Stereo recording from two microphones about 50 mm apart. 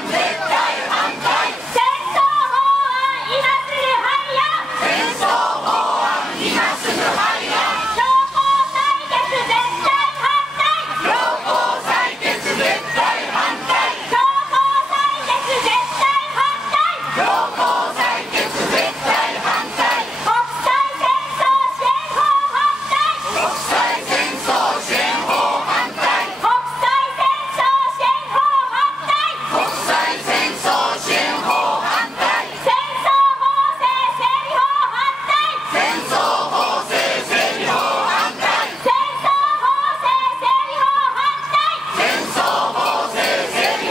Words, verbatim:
絶対反対。戦争法案今すぐ廃や。戦争法案今すぐ廃や。強行採決絶対反対。強行採決絶対反対。強行採決絶対反対。強行採決絶対反対。国際戦争支援法反対。国際戦争支援法反対。国際戦争支援法反対。国際戦争支援法反対。戦争法制整備法反対。戦争法制整備法反対。戦争法制整備法反対。戦争法制整備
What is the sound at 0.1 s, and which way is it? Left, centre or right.
Battle cry, centre.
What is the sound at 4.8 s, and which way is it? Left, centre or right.
Crowd, centre.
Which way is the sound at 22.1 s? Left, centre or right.
Centre.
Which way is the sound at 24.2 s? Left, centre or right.
Centre.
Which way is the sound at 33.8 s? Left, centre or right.
Centre.